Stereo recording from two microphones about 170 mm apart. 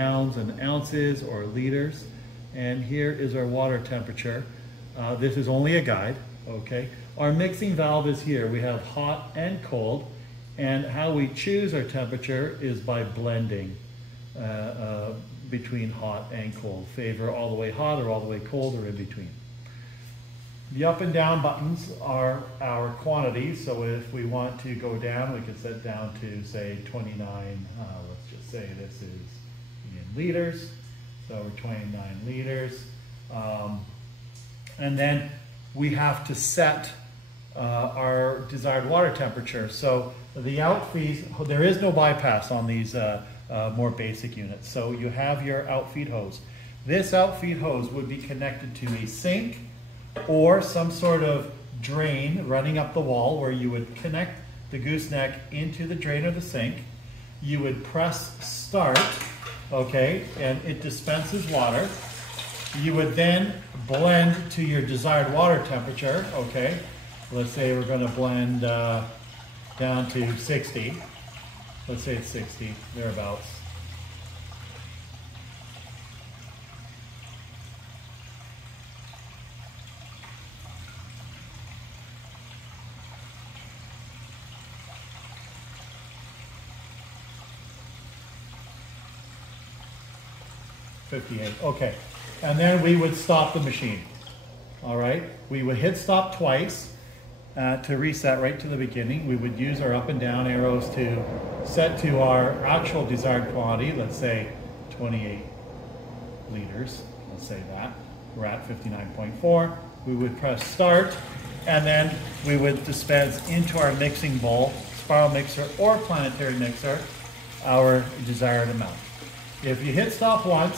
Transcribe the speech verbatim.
pounds and ounces or liters. And here is our water temperature. Uh, this is only a guide, okay? Our mixing valve is here. We have hot and cold, and how we choose our temperature is by blending uh, uh, between hot and cold. Favor all the way hot or all the way cold or in between. The up and down buttons are our quantities, so if we want to go down, we can set down to, say, twenty-nine, uh, let's just say this is in liters, so we're twenty-nine liters. Um, and then we have to set uh, our desired water temperature. So the out feed, there is no bypass on these uh, uh, more basic units. So you have your outfeed hose. This outfeed hose would be connected to a sink or some sort of drain running up the wall, where you would connect the gooseneck into the drain or the sink. You would press start, okay, and it dispenses water. You would then blend to your desired water temperature, okay. Let's say we're going to blend uh, down to sixty. Let's say it's sixty, thereabouts. fifty-eight, okay. And then we would stop the machine, all right? We would hit stop twice uh, to reset right to the beginning. We would use our up and down arrows to set to our actual desired quantity, let's say twenty-eight liters, let's say that. We're at fifty-nine point four. We would press start, and then we would dispense into our mixing bowl, spiral mixer or planetary mixer, our desired amount. If you hit stop once,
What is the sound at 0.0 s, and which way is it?
Speech, 90° left.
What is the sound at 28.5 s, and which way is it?
Speech, 65° left (ahead or behind).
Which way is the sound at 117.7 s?
55° left (ahead or behind).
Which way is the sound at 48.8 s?
50° left (ahead or behind).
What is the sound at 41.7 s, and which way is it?
Speech, 75° left (ahead or behind).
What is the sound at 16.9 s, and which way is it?
Speech, 75° left (ahead or behind).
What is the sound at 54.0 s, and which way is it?
Speech, 50° left (ahead or behind).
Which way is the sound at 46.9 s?
80° left.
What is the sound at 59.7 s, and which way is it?
Speech, 55° left (ahead or behind).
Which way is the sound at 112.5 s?
75° left (ahead or behind).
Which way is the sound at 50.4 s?
65° left (ahead or behind).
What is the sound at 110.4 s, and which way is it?
Speech, 50° left (ahead or behind).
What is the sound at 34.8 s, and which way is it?
Speech, 80° left.